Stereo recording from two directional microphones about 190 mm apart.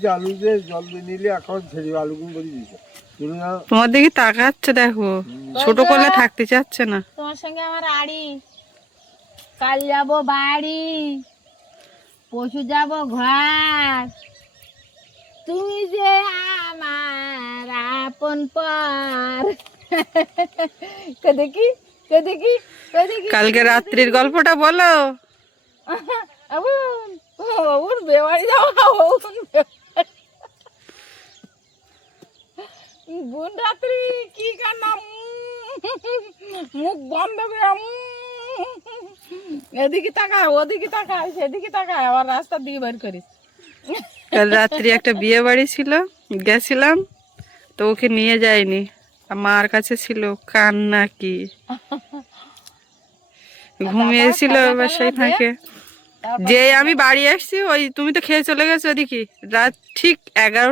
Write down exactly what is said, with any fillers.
আলু দিয়ে জল দিয়ে নিলে এখন ছেড়ে আলুগুলো করে দিতে তোমার দিকে তাকাচ্ছে দেখো ছোট করলে থাকতে চাচ্ছে না তোমার সঙ্গে আমার আড়ি কাল যাবো বাড়ি পশু যাবো ঘর তুমি যে আমার আপন পার দেখি দেখি কালকে রাত্রির গল্পটা বলো ওর বেবাড়ি যাও বোন রাত্রি কি কান্না মুখ বন্ধ করে এদিকে তাকায় ওদিকে তাকায় সেদিকে তাকায় আবার রাস্তা দিয়ে বের করিস কাল রাত্রি একটা বিয়ে বাড়ি ছিল গেছিলাম তো ওকে নিয়ে যায়নি মার কাছে ছিল কান্না কি ঘুমিয়েছিল বাসায় থাকে যে আমি বাড়ি আসছি ওই তুমি তো খেয়ে চলে গেছো ওদিকে রাত ঠিক এগারো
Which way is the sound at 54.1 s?
5° left (ahead or behind).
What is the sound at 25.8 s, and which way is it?
Speech, 30° left (ahead or behind).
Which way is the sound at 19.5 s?
35° left (ahead or behind).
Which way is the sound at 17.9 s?
20° left (ahead or behind).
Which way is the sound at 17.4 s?
5° left (ahead or behind).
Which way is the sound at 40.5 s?
25° left (ahead or behind).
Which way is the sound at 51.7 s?
30° left (ahead or behind).